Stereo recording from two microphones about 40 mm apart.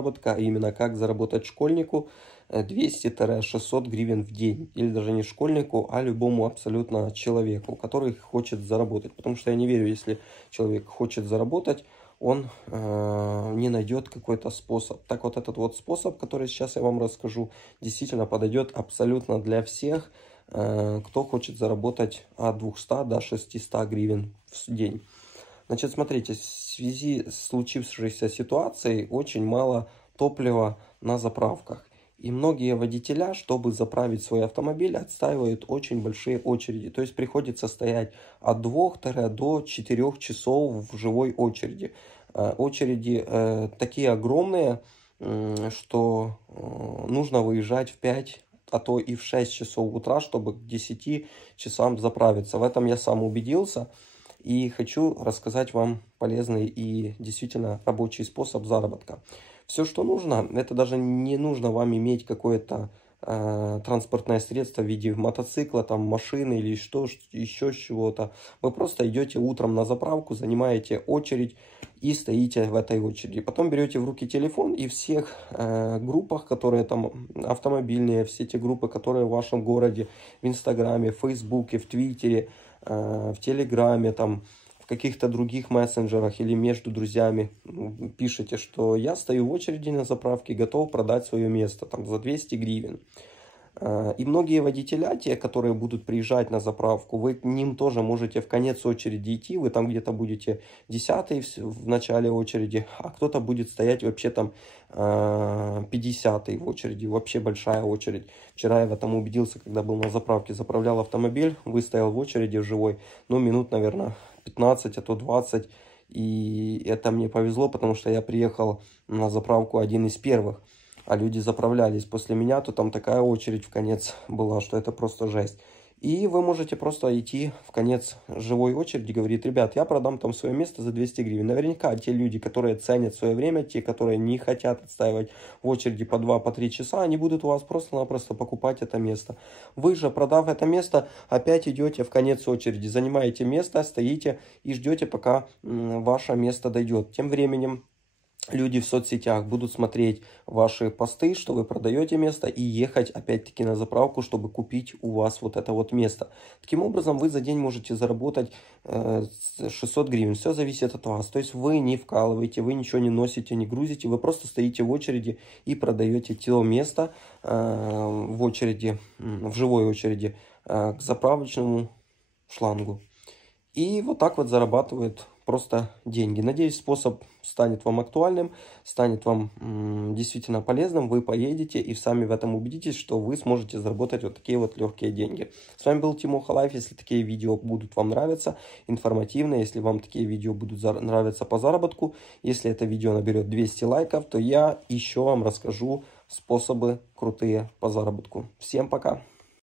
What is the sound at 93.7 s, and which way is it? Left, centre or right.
Speech, left.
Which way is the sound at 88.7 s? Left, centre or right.
Left.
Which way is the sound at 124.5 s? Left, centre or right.
Left.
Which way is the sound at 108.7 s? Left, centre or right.
Left.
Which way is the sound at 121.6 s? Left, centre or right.
Left.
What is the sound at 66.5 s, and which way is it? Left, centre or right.
Speech, left.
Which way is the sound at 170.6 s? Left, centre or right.
Left.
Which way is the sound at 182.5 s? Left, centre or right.
Left.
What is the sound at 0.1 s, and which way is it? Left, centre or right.
Speech, left.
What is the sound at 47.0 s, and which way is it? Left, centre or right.
Speech, left.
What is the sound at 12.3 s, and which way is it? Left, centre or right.
Speech, left.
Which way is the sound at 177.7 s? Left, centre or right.
Left.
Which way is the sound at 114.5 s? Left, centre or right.
Left.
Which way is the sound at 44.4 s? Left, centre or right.
Left.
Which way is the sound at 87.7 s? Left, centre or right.
Left.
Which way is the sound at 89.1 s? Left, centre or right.
Left.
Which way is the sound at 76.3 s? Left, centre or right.
Left.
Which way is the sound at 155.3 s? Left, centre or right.
Left.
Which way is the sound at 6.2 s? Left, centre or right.
Left.